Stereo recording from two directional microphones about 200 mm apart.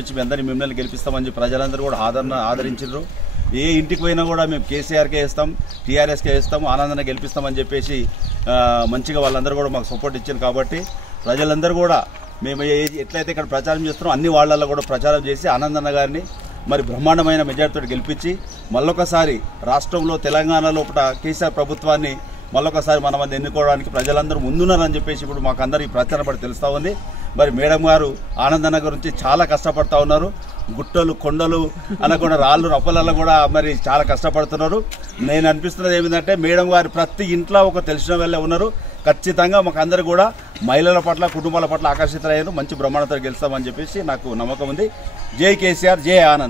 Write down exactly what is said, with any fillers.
అందరినీ మిమ్మల్ని గెలిపిస్తామని చెప్పి ప్రజలందరూ కూడా ఆదరణ ఆదరించారు. ఏ ఇంటికి పోయినా కూడా మేము కేసీఆర్కే వేస్తాం, టీఆర్ఎస్కే వేస్తాం, ఆనందంగా గెలిపిస్తామని చెప్పేసి మంచిగా వాళ్ళందరూ కూడా మాకు సపోర్ట్ ఇచ్చారు. కాబట్టి ప్రజలందరూ కూడా మేము ఎట్లయితే ఇక్కడ ప్రచారం చేస్తున్నాం అన్ని వాళ్ళల్లో కూడా ప్రచారం చేసి ఆనందన్న గారిని మరి బ్రహ్మాండమైన మెజార్టీతో గెలిపించి మళ్ళొకసారి రాష్ట్రంలో తెలంగాణ లోపల కేసీఆర్ ప్రభుత్వాన్ని మళ్ళొకసారి మనం అది ఎన్నుకోవడానికి ప్రజలందరూ ముందున్నారని చెప్పేసి ఇప్పుడు మాకు అందరూ ఈ ప్రచారం పడి తెలుస్తూ ఉంది. మరి మేడం గారు ఆనందన్న గురించి చాలా కష్టపడుతూ ఉన్నారు. గుట్టలు కొండలు అనకుండా రాళ్ళు రప్పలలో కూడా మరి చాలా కష్టపడుతున్నారు. నేను అనిపిస్తున్నది ఏమిటంటే మేడం గారు ప్రతి ఇంట్లో ఒక తెలిసిన వాళ్ళే ఉన్నారు. ఖచ్చితంగా మాకు అందరూ కూడా మహిళల పట్ల కుటుంబాల పట్ల ఆకర్షితులయ్యారు. మంచి బ్రహ్మాండంతో గెలుస్తామని చెప్పేసి నాకు నమ్మకం ఉంది. జై కేసీఆర్, జై ఆనంద్.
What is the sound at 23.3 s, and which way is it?
A man's voice, 10° right (ahead or behind).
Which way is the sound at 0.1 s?
5° right (ahead or behind).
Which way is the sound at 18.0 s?
35° right (ahead or behind).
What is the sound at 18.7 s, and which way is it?
Speech, 10° right (ahead or behind).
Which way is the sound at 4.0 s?
10° right (ahead or behind).